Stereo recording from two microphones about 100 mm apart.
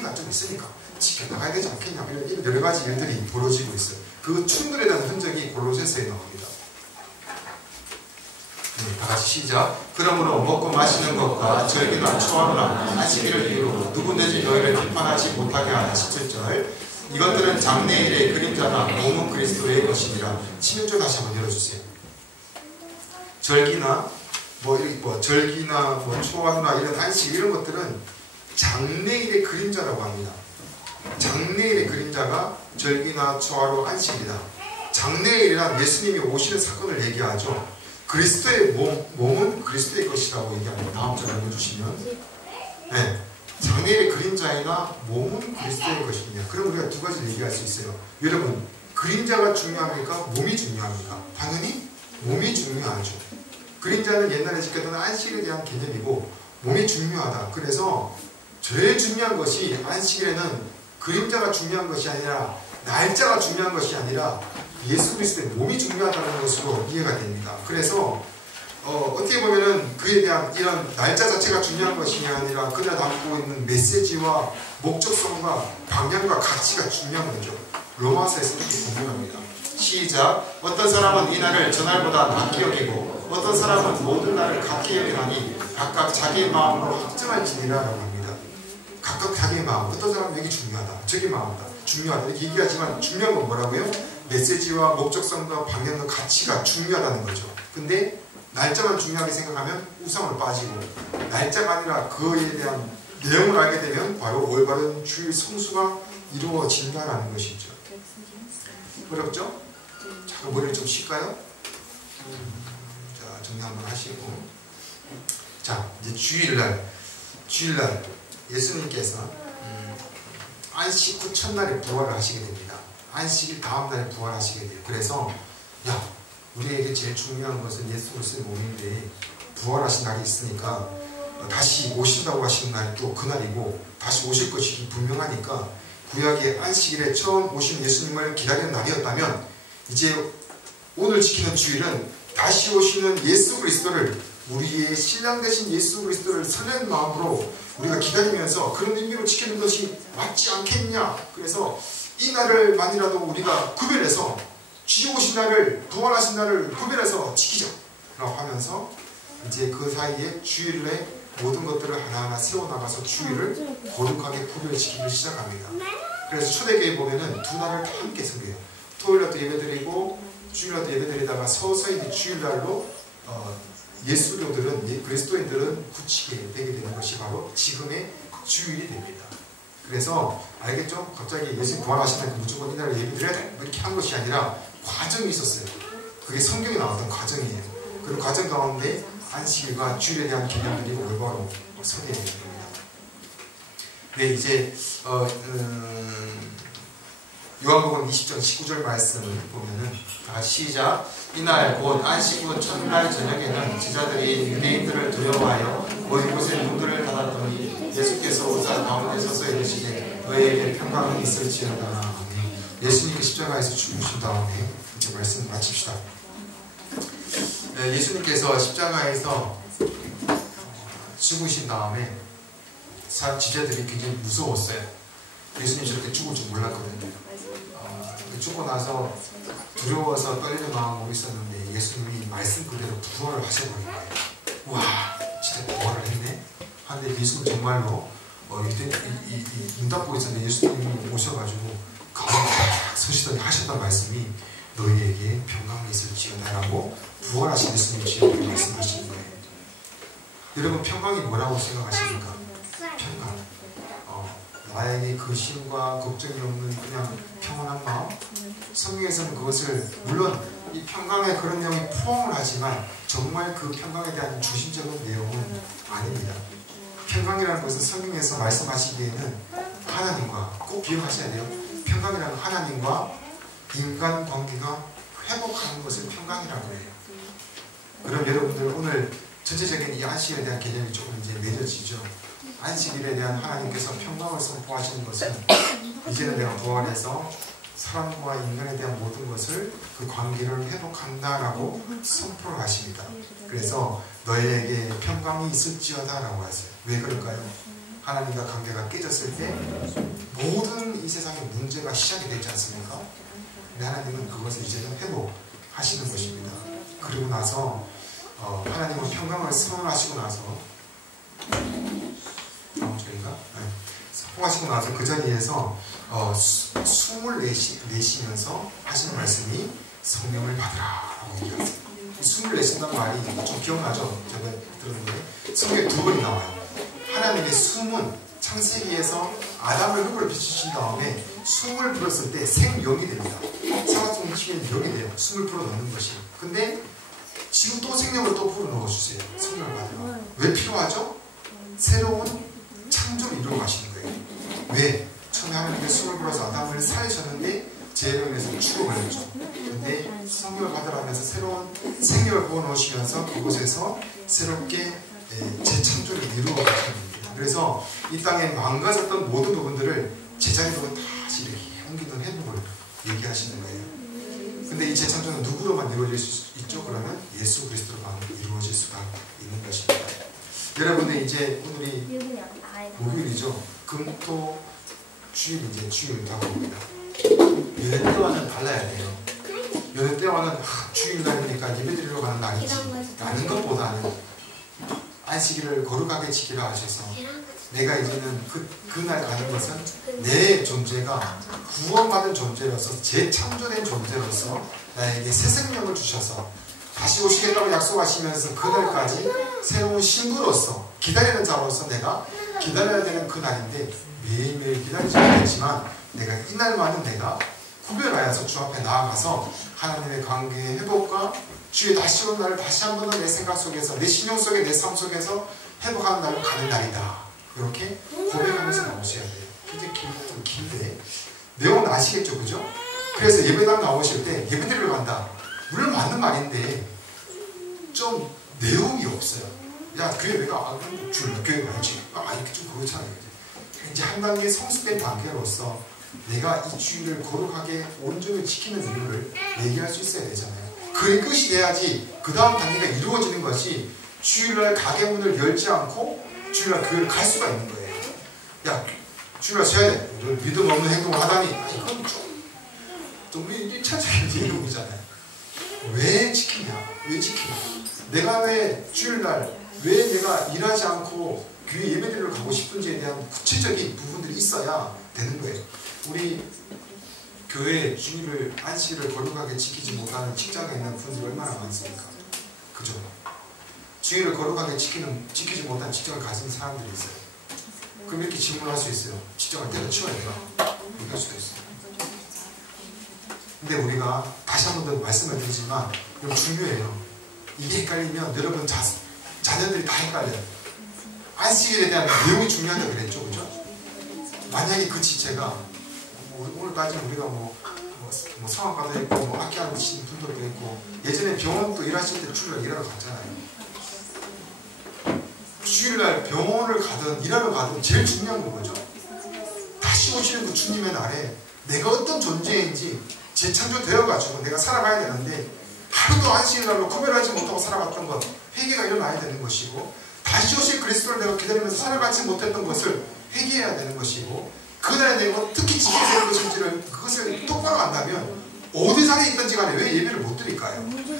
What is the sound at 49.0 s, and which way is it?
Speech, 25° right (ahead or behind).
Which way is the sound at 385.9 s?
20° right (ahead or behind).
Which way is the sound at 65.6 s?
25° right (ahead or behind).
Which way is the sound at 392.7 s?
25° right (ahead or behind).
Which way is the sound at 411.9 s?
20° right (ahead or behind).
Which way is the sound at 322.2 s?
20° right (ahead or behind).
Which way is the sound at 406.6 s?
25° right (ahead or behind).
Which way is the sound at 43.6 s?
25° right (ahead or behind).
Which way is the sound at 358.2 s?
25° right (ahead or behind).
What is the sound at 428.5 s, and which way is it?
A man's voice, 20° right (ahead or behind).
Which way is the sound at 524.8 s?
25° right (ahead or behind).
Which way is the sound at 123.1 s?
25° right (ahead or behind).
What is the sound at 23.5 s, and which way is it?
A man's voice, 25° right (ahead or behind).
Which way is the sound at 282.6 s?
25° right (ahead or behind).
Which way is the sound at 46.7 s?
20° right (ahead or behind).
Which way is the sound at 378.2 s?
20° right (ahead or behind).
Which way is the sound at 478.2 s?
25° right (ahead or behind).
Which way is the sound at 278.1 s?
20° right (ahead or behind).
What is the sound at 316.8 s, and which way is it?
Speech, 20° right (ahead or behind).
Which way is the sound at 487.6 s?
25° right (ahead or behind).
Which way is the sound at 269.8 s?
20° right (ahead or behind).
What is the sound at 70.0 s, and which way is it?
A man's voice, 25° right (ahead or behind).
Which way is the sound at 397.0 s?
20° right (ahead or behind).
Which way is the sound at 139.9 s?
25° right (ahead or behind).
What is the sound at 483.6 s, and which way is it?
Speech, 20° right (ahead or behind).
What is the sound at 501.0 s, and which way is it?
A man's voice, 25° right (ahead or behind).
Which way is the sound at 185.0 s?
20° right (ahead or behind).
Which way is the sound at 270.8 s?
20° right (ahead or behind).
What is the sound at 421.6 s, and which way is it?
A man's voice, 20° right (ahead or behind).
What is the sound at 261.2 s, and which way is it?
A man's voice, 20° right (ahead or behind).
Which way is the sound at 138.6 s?
25° right (ahead or behind).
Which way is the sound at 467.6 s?
20° right (ahead or behind).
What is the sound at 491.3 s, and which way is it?
A man's voice, 25° right (ahead or behind).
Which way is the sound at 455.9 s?
20° right (ahead or behind).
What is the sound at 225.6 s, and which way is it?
Speech, 20° right (ahead or behind).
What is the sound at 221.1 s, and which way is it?
Speech, 25° right (ahead or behind).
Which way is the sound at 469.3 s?
20° right (ahead or behind).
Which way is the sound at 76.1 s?
20° right (ahead or behind).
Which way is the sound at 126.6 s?
20° right (ahead or behind).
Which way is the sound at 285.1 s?
15° right (ahead or behind).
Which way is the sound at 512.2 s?
20° right (ahead or behind).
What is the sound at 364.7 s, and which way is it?
Speech, 20° right (ahead or behind).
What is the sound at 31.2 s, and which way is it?
A man's voice, 25° right (ahead or behind).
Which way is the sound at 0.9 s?
20° right (ahead or behind).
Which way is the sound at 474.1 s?
20° right (ahead or behind).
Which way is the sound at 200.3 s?
20° right (ahead or behind).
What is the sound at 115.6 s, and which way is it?
A man's voice, 25° right (ahead or behind).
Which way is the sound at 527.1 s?
20° right (ahead or behind).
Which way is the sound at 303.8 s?
20° right (ahead or behind).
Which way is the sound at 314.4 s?
20° right (ahead or behind).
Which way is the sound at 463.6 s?
20° right (ahead or behind).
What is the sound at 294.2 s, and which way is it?
Speech, 25° right (ahead or behind).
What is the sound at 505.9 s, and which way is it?
A man's voice, 20° right (ahead or behind).